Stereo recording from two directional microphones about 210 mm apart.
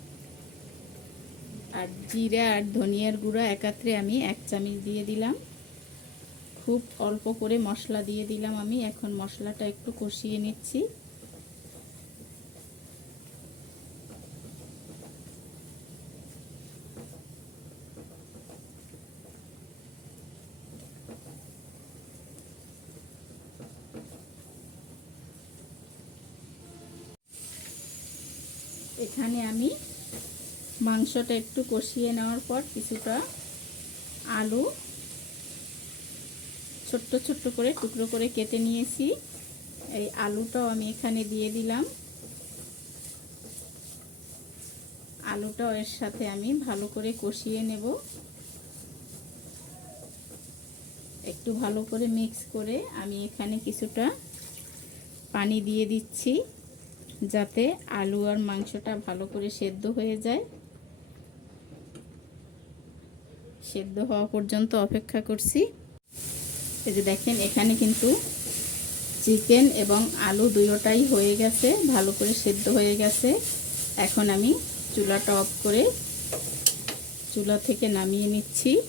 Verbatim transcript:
আর জিরা আর ধনিয়ার গুঁড়া একত্রে আমি এক চামচ দিয়ে দিলাম। খুব অল্প করে মশলা দিয়ে দিলাম আমি। এখন মশলাটা একটু কষিয়ে নিচ্ছি। এখানে আমি মাংসটা একটু কষিয়ে নেওয়ার পর কিছুটা আলু ছোট্ট ছোট্ট করে টুকরো করে কেটে নিয়েছি। এই আলুটাও আমি এখানে দিয়ে দিলাম। আলুটাও এর সাথে আমি ভালো করে কষিয়ে নেব। একটু ভালো করে মিক্স করে আমি এখানে কিছুটা পানি দিয়ে দিচ্ছি, যাতে আলু আর মাংসটা ভালো করে সেদ্ধ হয়ে যায়। সেদ্ধ হওয়া পর্যন্ত অপেক্ষা করছি। এই যে দেখেন, এখানে কিন্তু চিকেন এবং আলু দুটোটাই হয়ে গেছে, ভালো করে সেদ্ধ হয়ে গেছে। এখন আমি চুলাটা অফ করে চুলা থেকে নামিয়ে নিচ্ছি।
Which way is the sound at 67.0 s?
60° left (ahead or behind).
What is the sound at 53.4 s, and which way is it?
A woman's voice, 55° left (ahead or behind).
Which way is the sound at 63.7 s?
55° left (ahead or behind).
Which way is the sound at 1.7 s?
55° left (ahead or behind).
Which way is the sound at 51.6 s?
50° left (ahead or behind).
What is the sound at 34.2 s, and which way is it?
Sizzle, 55° left (ahead or behind).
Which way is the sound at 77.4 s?
55° left (ahead or behind).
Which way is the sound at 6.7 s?
55° left (ahead or behind).